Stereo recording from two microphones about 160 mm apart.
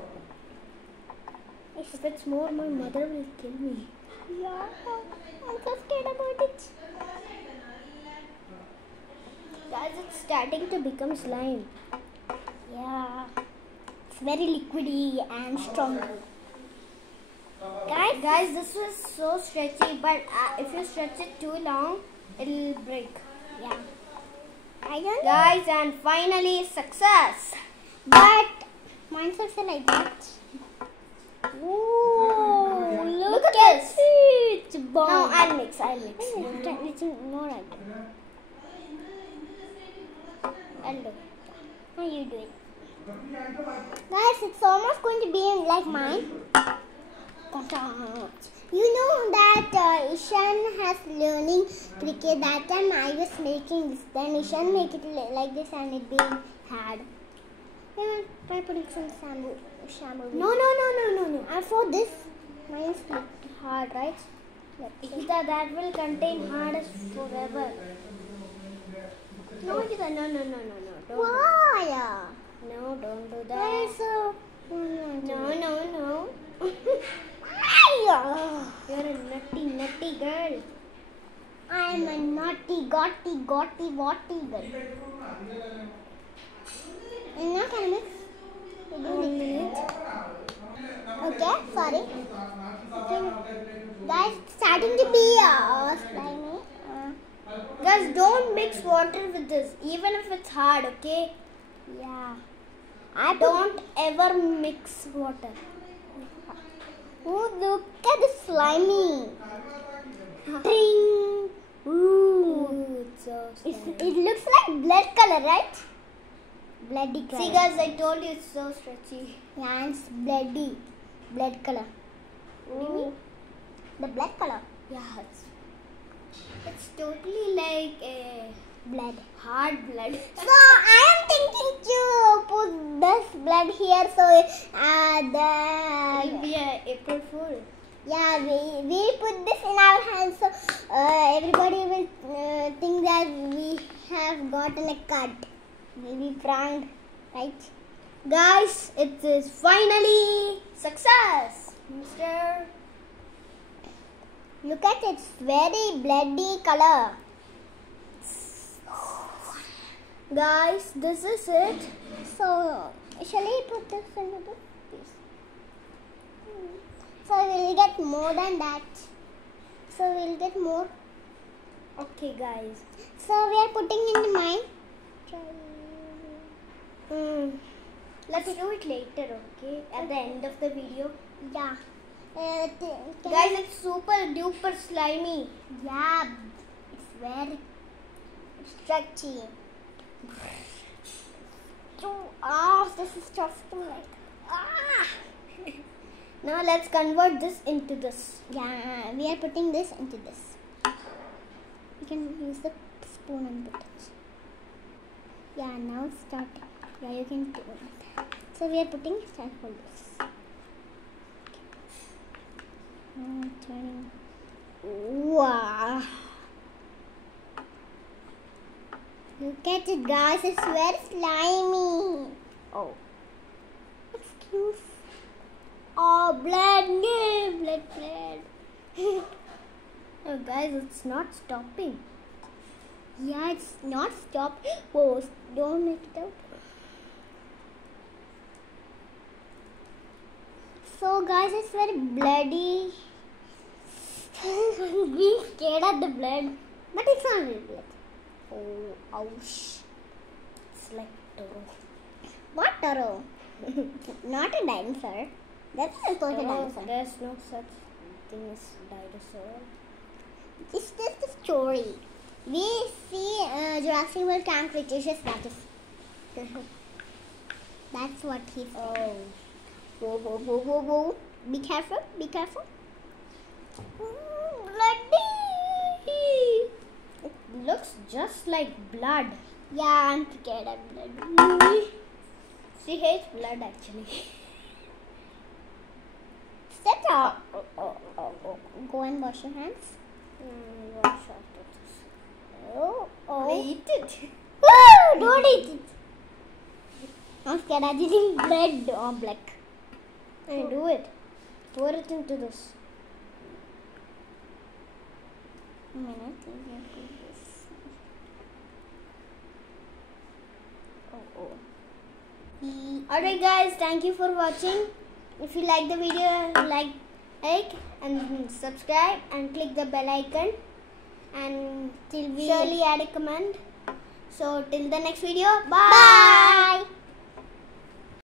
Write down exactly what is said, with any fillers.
If it's more, my mother will kill me. Yeah, I'm so scared about it. Guys, it's starting to become slime. Yeah, it's very liquidy and strong. Guys, guys, this was so stretchy, but uh, if you stretch it too long, it'll break. Yeah. I don't Guys, know. And finally, success. But mine's also like that. Ooh, look, look at this. It's bomb. No, I'll mix. I'll mix. It's more like that. I'll do it. How you do it? Guys, it's almost going to be like mine. You know that uh, Ishan has learning cricket. That time I was making this. Then Ishan make it like this and it being hard. Yeah, try putting some shampoo. shampoo. No, no, no, no, no, no. And for this, mine is hard, right? Ikita, that will contain hard forever. No, Ikita, no, no, no, no, no. Don't Why? No, don't do that. Why so? No, no, no. You're a nutty, nutty girl. I'm a naughty, gotty, gotty, watty girl. And now can I mix? One minute. Okay, sorry. Okay. Guys, it's starting to be uh, slimy. Uh, Guys, don't mix water with this, even if it's hard, okay? Yeah. I don't ever mix water. Oh, look at the slimy. Ding. Ooh, it's so slimy. It looks like blood color, right? Bloody color. See guys, I told you it's so stretchy. Yeah, it's bloody. Blood color. Ooh. The blood color? Yeah, it's, it's totally like a blood. Hard blood. So I am thinking to put this blood here so uh, the... It'll be a April Fool. Yeah, we, we put this in our hands so uh, everybody will uh, think that we have gotten a cut. Maybe pranked, right? Guys, it is finally success. Mister Look at it, it's very bloody color. Guys, this is it. So, shall I put this into the piece? So, we'll get more than that. So, we'll get more. Okay guys, so we are putting in the mine. Mm. Let's do it later, okay? At the end of the video. Yeah. Uh, guys, it's super duper slimy. Yeah, it's very stretchy. Ah, oh, this is tough to make. Ah. Now let's convert this into this. Yeah, we are putting this into this. You can use the spoon and put it. Yeah, now it's starting. Yeah, you can do it. So we are putting charcoal this. Oh, turning. Wow! Look at it, guys. It's very slimy. Oh, excuse. Oh, blood, blood, blood. Oh, guys, it's not stopping. Yeah, it's not stop. Whoa, don't make it out. So, guys, it's very bloody. I'm being scared at the blood, but it's not really blood. Oh, ouch! It's like Toro. What Toro? Not a dinosaur. That's not a dinosaur. There's no such thing as dinosaur. It's just a story. We see uh, Jurassic World Camp Cretaceous. That is. That's what he said. Oh. Whoa, whoa, whoa, whoa, whoa. Be careful, be careful. Mm, bloody! It looks just like blood. Yeah, I'm scared of blood. She hates blood actually. Step up. Oh, oh, oh, oh. Go and wash your hands. Mm, wash after this. Oh, oh. I eat it. Woo! Don't eat it. I'm scared of eating blood or black. I do it. Pour it into this. A minute. I have to do this. Oh, oh. Alright, guys. Thank you for watching. If you like the video, like, like, and subscribe, and click the bell icon, and till we surely add a comment. So till the next video. Bye. Bye.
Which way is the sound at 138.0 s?
15° left (ahead or behind).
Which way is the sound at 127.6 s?
5° right (ahead or behind).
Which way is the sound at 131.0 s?
15° left (ahead or behind).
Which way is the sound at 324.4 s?
5° right (ahead or behind).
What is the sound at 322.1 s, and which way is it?
A child's voice, 15° right (ahead or behind).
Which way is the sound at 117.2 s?
10° right (ahead or behind).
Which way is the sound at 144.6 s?
15° left (ahead or behind).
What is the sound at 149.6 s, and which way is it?
A child's voice, 15° right (ahead or behind).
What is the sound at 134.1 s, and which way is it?
A child's voice, 20° right (ahead or behind).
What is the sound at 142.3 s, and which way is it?
Child singing, 15° left (ahead or behind).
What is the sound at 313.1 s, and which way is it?
A child's voice, 10° right (ahead or behind).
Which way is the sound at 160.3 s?
15° right (ahead or behind).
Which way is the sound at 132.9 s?
10° right (ahead or behind).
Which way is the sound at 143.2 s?
10° right (ahead or behind).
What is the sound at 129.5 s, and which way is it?
A child's voice, 10° right (ahead or behind).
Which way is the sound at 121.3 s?
15° left (ahead or behind).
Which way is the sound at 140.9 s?
15° left (ahead or behind).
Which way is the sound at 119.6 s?
20° left (ahead or behind).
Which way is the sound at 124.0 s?
15° left (ahead or behind).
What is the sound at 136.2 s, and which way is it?
A child's voice, 10° right (ahead or behind).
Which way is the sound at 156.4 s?
20° left (ahead or behind).